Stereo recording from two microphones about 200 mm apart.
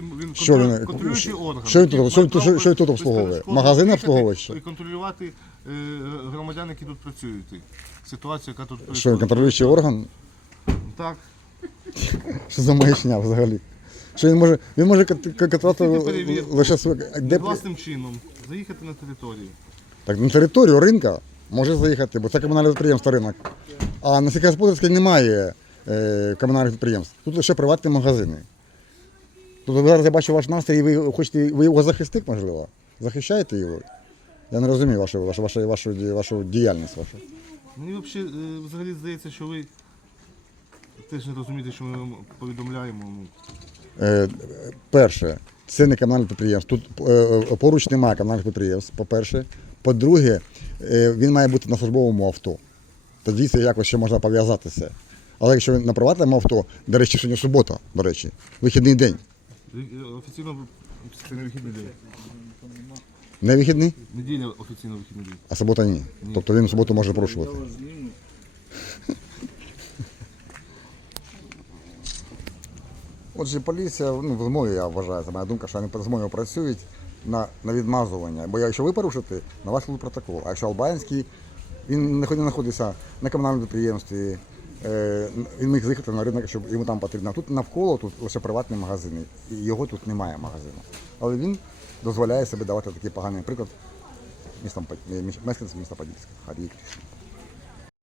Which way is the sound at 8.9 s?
30° left (ahead or behind).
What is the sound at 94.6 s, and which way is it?
Speech, 15° left (ahead or behind).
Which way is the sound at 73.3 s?
15° left (ahead or behind).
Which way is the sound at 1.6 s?
30° left (ahead or behind).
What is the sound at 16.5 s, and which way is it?
Speech, 30° left (ahead or behind).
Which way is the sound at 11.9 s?
30° left (ahead or behind).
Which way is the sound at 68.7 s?
45° left (ahead or behind).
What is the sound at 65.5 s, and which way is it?
Speech, 40° left (ahead or behind).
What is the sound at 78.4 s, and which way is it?
Speech, 10° left (ahead or behind).